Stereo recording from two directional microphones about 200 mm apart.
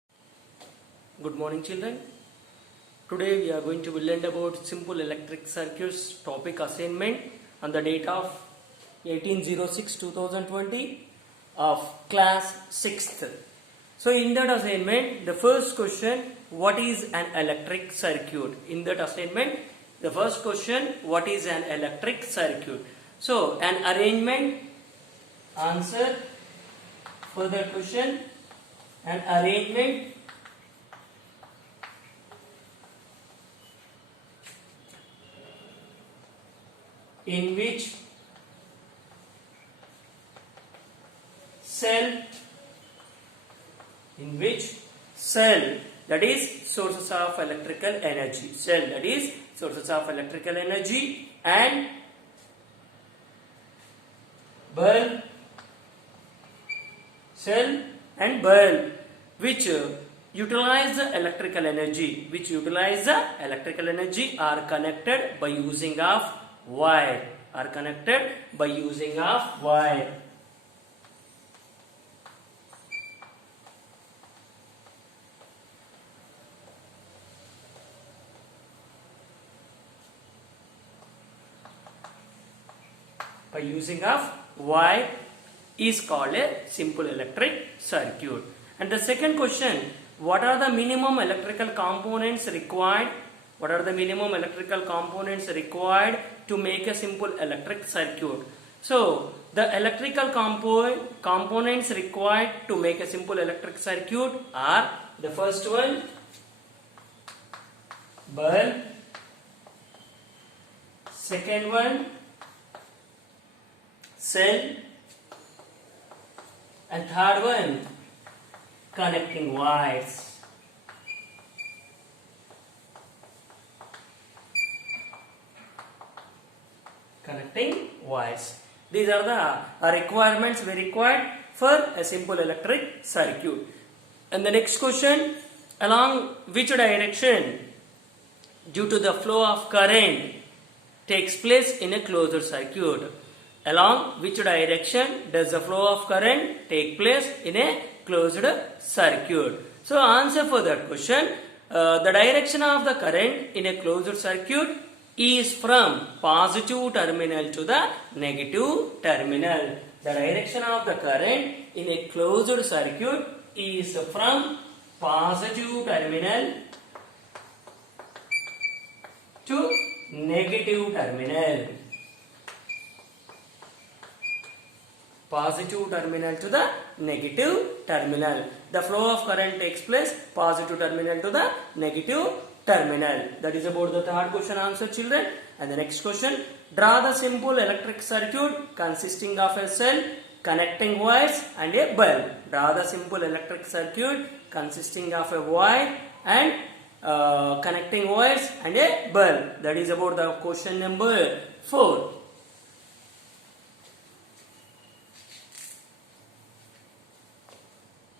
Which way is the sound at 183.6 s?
5° right (ahead or behind).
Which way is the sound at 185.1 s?
15° right (ahead or behind).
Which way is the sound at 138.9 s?
Centre (ahead or behind).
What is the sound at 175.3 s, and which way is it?
A man's voice, centre (ahead or behind).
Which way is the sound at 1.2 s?
5° right (ahead or behind).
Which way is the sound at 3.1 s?
5° right (ahead or behind).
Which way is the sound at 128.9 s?
10° right (ahead or behind).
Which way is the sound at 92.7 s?
10° right (ahead or behind).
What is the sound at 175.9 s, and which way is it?
Speech, 20° right (ahead or behind).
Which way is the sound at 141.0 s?
5° right (ahead or behind).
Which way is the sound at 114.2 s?
10° right (ahead or behind).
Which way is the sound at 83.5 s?
10° right (ahead or behind).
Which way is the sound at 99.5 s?
5° right (ahead or behind).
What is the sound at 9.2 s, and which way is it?
A man's voice, 25° right (ahead or behind).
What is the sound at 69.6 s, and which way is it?
Speech, centre (ahead or behind).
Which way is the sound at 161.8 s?
20° right (ahead or behind).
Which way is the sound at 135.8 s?
Centre (ahead or behind).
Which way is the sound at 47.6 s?
10° right (ahead or behind).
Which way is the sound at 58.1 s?
15° right (ahead or behind).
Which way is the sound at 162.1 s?
25° right (ahead or behind).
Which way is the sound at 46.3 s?
10° right (ahead or behind).